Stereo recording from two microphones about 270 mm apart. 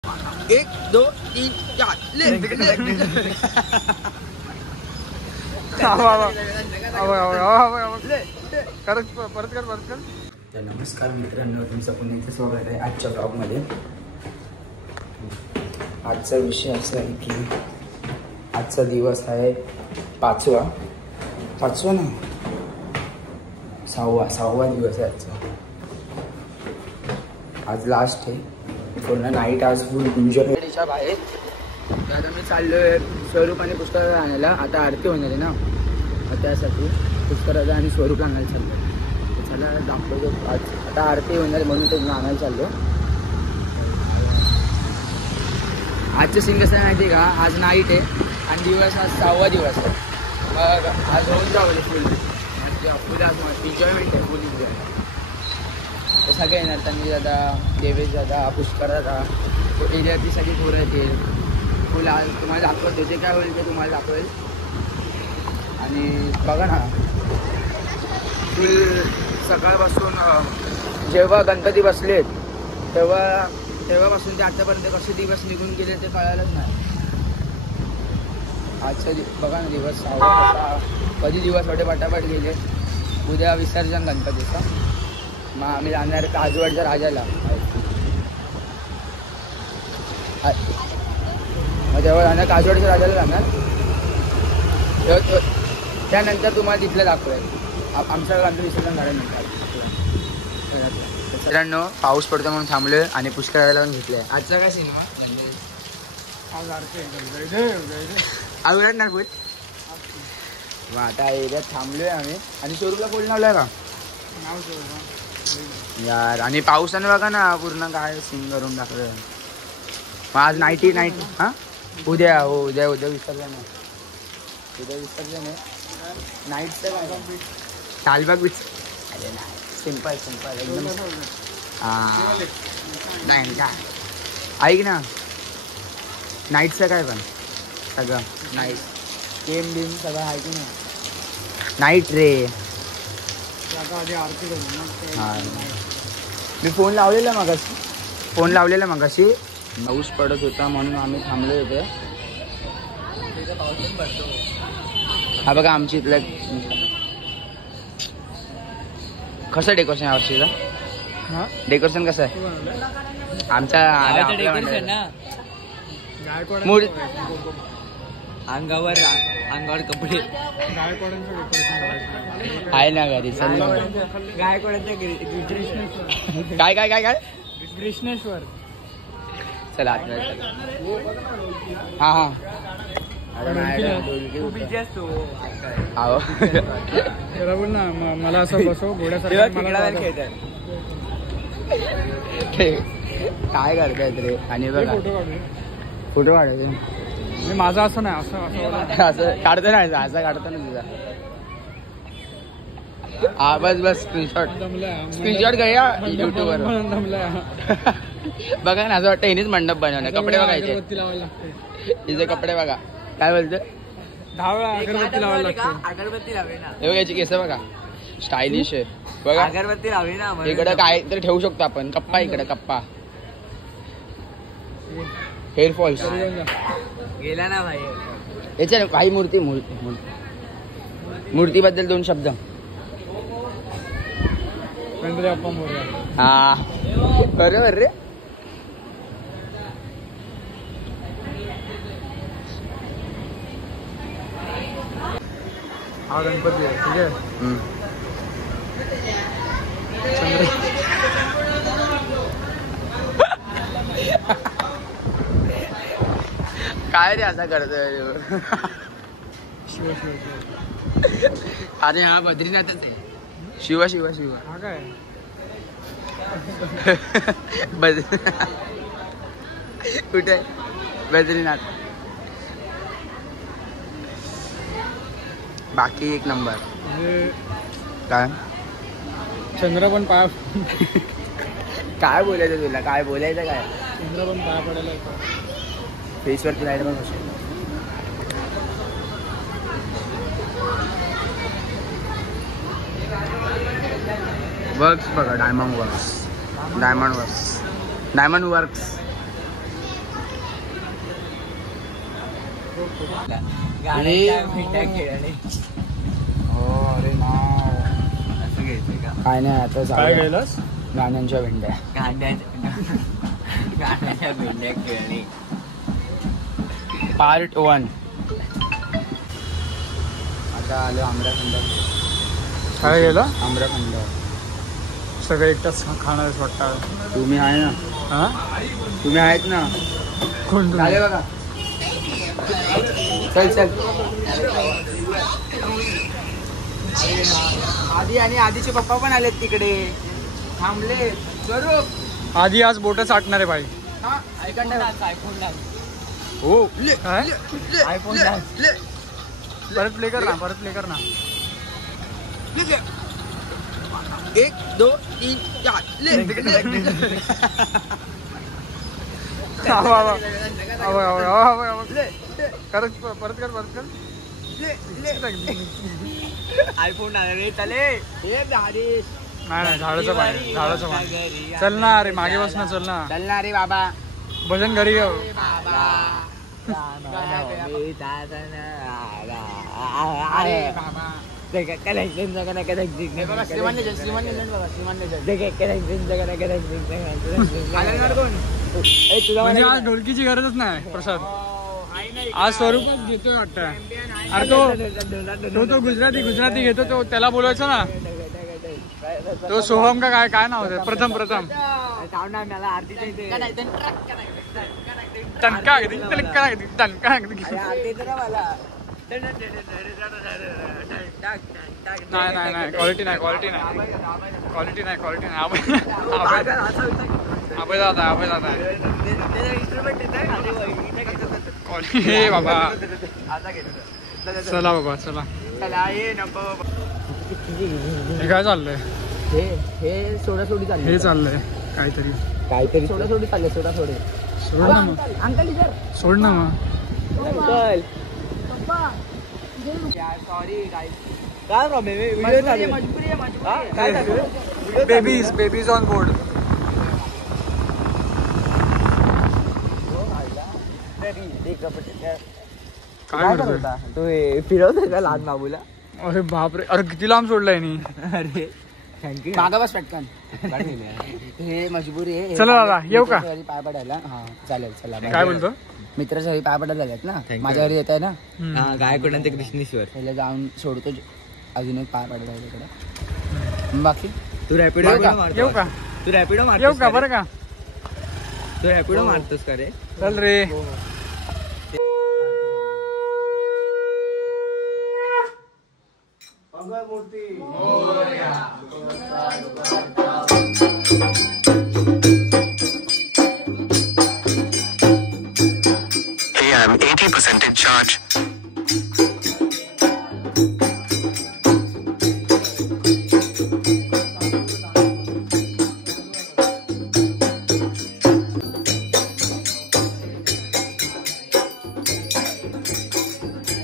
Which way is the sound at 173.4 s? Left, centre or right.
Centre.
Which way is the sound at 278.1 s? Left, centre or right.
Centre.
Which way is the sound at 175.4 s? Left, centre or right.
Centre.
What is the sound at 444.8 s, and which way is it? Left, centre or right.
Speech, centre.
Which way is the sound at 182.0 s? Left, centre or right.
Centre.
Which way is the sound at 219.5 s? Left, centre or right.
Centre.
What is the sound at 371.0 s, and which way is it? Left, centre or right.
Speech, right.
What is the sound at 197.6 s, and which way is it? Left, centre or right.
Speech, centre.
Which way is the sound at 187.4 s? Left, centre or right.
Centre.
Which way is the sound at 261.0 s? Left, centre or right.
Centre.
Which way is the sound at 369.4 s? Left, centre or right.
Centre.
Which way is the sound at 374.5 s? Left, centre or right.
Centre.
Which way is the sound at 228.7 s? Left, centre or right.
Centre.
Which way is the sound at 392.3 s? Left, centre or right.
Centre.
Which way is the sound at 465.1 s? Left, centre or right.
Centre.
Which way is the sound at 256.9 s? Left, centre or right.
Centre.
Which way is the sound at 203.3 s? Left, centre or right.
Centre.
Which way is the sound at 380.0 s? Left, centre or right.
Centre.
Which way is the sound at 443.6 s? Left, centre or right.
Centre.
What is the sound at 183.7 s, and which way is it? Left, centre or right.
A man's voice, left.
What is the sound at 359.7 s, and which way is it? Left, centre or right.
Speech, centre.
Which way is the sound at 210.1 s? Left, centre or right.
Centre.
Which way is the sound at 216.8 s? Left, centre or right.
Centre.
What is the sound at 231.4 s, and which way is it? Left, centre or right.
A man's voice, centre.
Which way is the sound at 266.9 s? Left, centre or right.
Centre.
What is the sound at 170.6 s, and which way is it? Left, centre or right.
Speech, centre.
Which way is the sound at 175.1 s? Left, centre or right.
Centre.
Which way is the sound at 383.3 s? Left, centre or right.
Centre.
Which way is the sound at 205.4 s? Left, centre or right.
Centre.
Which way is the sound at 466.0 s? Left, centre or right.
Centre.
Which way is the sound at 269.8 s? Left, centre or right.
Centre.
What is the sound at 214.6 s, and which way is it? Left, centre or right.
A man's voice, centre.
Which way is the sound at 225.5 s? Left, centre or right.
Centre.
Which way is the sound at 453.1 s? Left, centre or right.
Centre.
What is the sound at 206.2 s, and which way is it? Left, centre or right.
Speech, centre.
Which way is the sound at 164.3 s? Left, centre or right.
Centre.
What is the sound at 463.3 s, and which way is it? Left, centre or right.
Speech, centre.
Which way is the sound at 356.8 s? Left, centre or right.
Left.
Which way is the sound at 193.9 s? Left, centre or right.
Centre.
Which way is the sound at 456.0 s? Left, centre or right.
Centre.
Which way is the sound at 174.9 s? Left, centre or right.
Centre.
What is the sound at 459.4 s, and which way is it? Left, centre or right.
Speech, centre.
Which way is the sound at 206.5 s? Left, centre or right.
Centre.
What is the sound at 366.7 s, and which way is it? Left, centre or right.
Speech, right.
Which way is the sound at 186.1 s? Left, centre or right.
Centre.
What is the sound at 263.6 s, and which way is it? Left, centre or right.
Speech, centre.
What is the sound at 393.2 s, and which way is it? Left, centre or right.
Speech, centre.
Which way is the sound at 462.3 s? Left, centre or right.
Centre.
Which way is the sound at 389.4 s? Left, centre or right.
Centre.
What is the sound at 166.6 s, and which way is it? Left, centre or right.
A man's voice, centre.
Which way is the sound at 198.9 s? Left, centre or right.
Centre.